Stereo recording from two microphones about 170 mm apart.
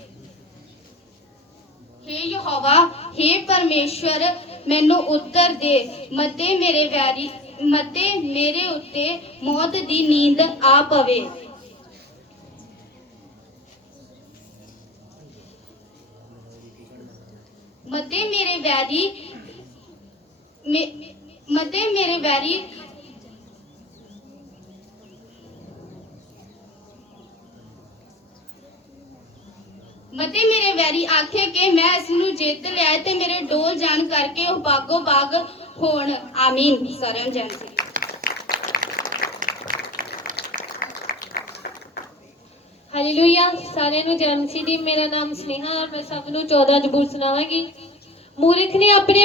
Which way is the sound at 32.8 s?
35° left (ahead or behind).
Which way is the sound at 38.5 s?
55° right (ahead or behind).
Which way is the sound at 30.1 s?
35° left (ahead or behind).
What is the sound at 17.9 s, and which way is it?
A child's voice, 35° left (ahead or behind).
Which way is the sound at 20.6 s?
35° left (ahead or behind).